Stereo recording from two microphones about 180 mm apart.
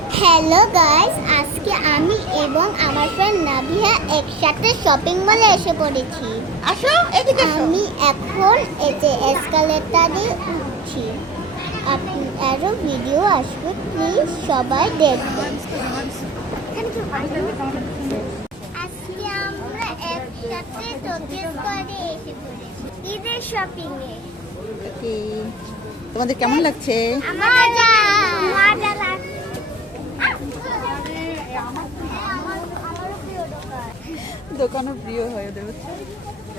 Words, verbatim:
Hello guys, আজকে আমি এবং আমার ফ্রেন্ড নাভিয়া একসাথে শপিং মলে এসে পড়েছি। আসো এদিকে। আমি এখন এই যে এসকালেটরে উঠছি। আরো ভিডিও আসবে, প্লিজ সবাই দেখবেন। আজকে আমরা একসাথে টোকিও স্কয়ারে এসে পড়েছি ঈদের শপিং এ। তোমাদের কেমন লাগছে? মজা মজা লাগছে। দোকানও প্রিয় হয় ওদের।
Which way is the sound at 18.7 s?
5° left (ahead or behind).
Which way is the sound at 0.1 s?
30° right (ahead or behind).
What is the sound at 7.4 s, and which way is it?
A child's voice, 30° right (ahead or behind).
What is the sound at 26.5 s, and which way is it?
A woman's voice, 25° left (ahead or behind).